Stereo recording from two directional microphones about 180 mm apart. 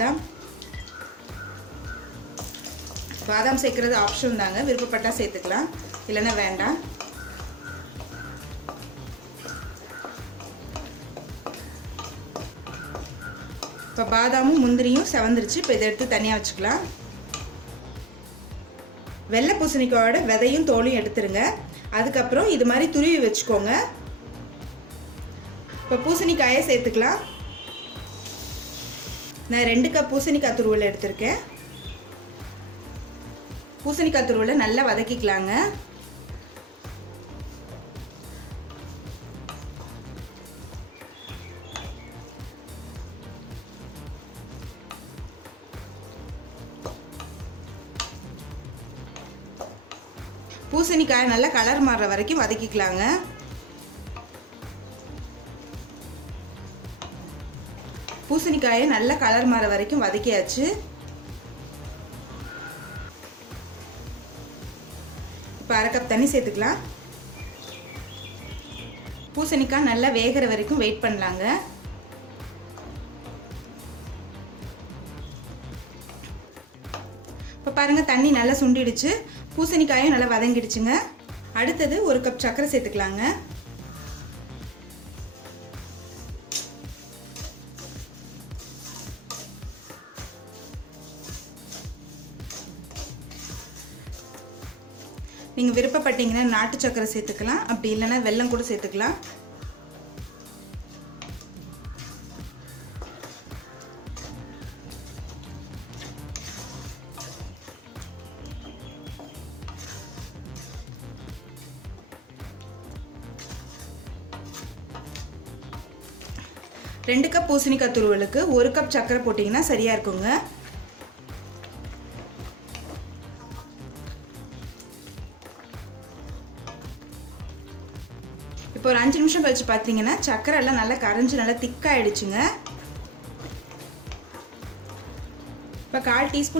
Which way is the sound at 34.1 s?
55° right (ahead or behind).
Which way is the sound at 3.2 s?
50° right (ahead or behind).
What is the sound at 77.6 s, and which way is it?
A woman's voice, 55° right (ahead or behind).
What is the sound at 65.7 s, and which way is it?
A woman's voice, 50° right (ahead or behind).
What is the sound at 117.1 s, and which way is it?
A woman's voice, 55° right (ahead or behind).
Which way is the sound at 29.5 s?
50° right (ahead or behind).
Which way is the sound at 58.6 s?
55° right (ahead or behind).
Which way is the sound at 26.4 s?
40° right (ahead or behind).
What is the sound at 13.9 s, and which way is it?
A woman's voice, 55° right (ahead or behind).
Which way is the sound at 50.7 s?
55° right (ahead or behind).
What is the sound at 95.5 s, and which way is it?
A woman's voice, 55° right (ahead or behind).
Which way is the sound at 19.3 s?
50° right (ahead or behind).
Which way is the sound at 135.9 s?
50° right (ahead or behind).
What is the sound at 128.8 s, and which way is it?
A woman's voice, 55° right (ahead or behind).